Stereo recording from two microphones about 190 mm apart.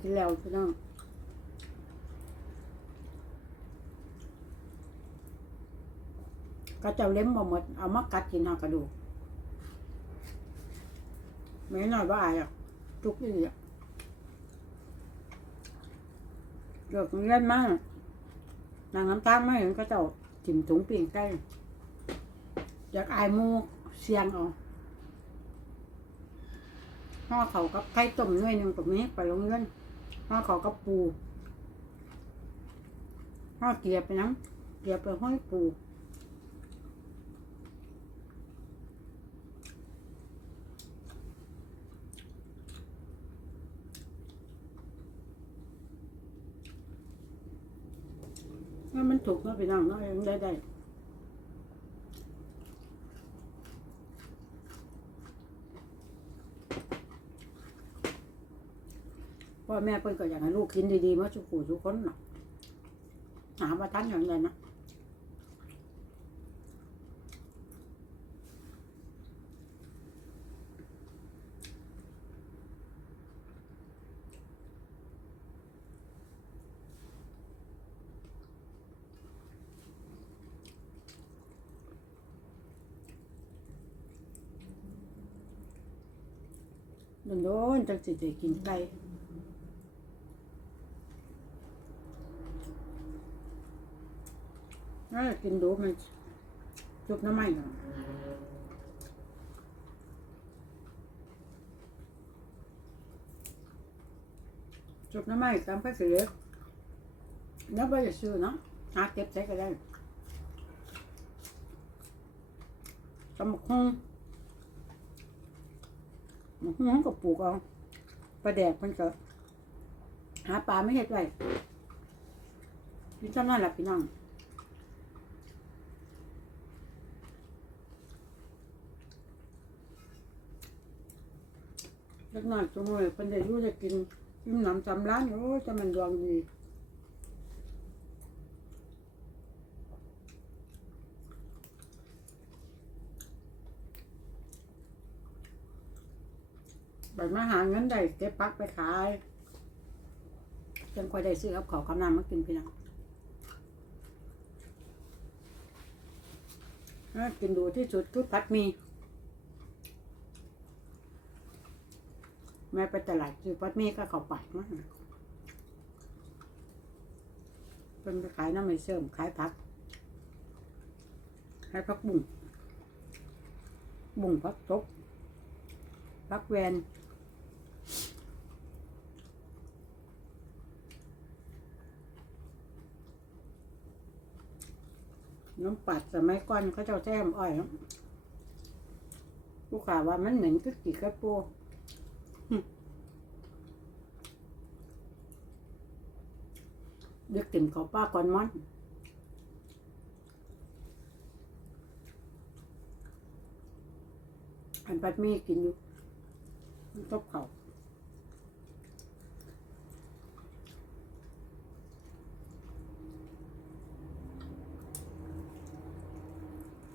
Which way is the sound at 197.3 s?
20° right (ahead or behind).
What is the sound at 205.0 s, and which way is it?
Speech, 20° right (ahead or behind).